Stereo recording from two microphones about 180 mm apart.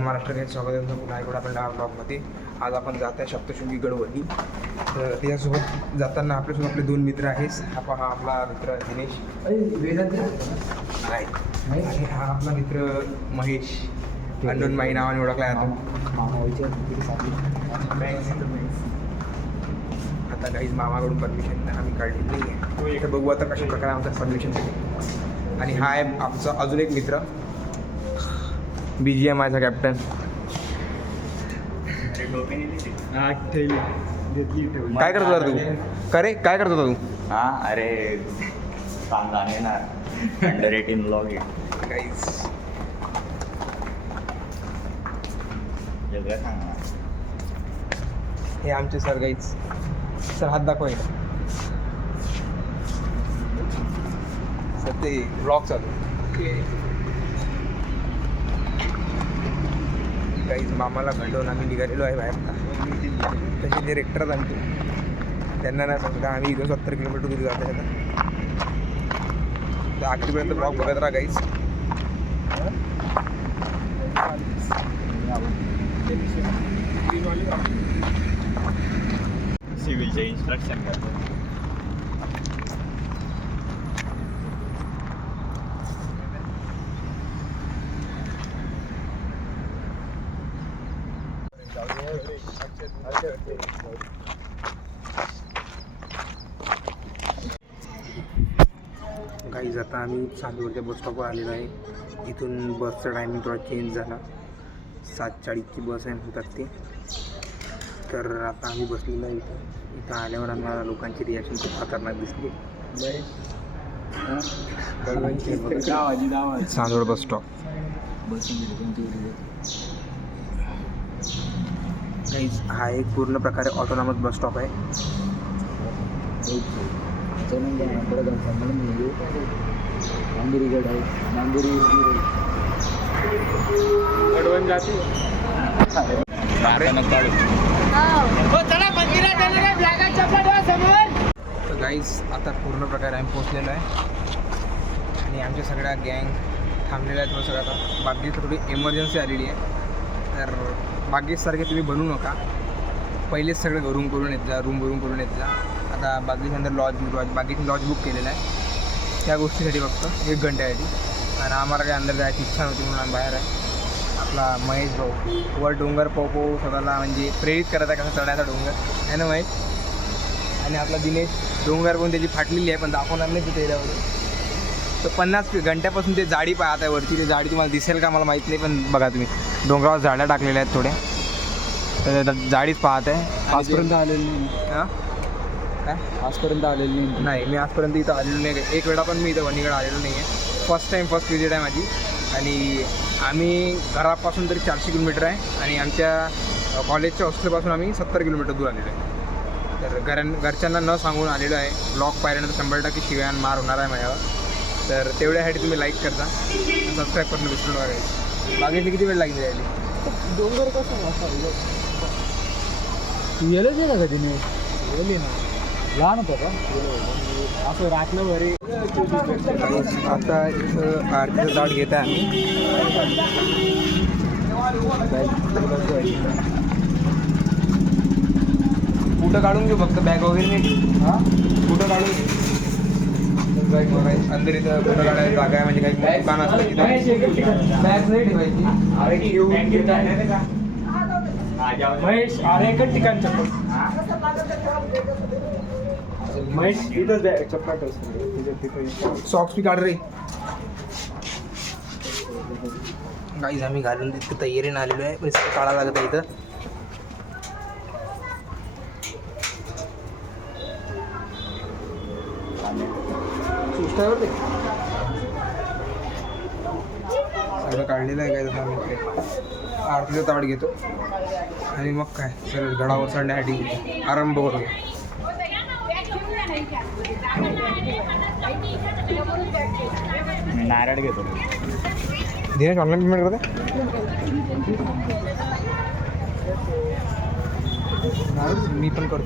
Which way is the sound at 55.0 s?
5° right (ahead or behind).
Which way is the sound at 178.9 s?
5° right (ahead or behind).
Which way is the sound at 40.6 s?
25° right (ahead or behind).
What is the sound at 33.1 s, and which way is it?
Speech, 70° left (ahead or behind).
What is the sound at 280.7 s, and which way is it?
Speech, 35° left (ahead or behind).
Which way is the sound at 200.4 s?
5° right (ahead or behind).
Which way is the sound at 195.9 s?
5° right (ahead or behind).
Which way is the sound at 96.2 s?
15° right (ahead or behind).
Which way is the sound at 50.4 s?
30° right (ahead or behind).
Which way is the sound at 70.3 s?
5° right (ahead or behind).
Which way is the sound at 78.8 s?
70° right (ahead or behind).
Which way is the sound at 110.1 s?
5° left (ahead or behind).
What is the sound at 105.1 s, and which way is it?
Speech, 10° left (ahead or behind).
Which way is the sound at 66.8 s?
15° right (ahead or behind).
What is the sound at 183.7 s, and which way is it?
A man's voice, 60° left (ahead or behind).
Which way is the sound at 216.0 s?
25° left (ahead or behind).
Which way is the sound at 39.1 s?
25° right (ahead or behind).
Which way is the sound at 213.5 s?
30° left (ahead or behind).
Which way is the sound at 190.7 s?
5° right (ahead or behind).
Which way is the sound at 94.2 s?
30° left (ahead or behind).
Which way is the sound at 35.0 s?
10° left (ahead or behind).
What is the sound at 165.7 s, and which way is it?
Speech, 15° right (ahead or behind).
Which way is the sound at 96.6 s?
30° right (ahead or behind).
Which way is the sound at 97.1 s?
45° right (ahead or behind).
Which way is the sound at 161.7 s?
10° right (ahead or behind).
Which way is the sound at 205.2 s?
5° right (ahead or behind).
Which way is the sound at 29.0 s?
10° left (ahead or behind).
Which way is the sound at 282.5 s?
5° left (ahead or behind).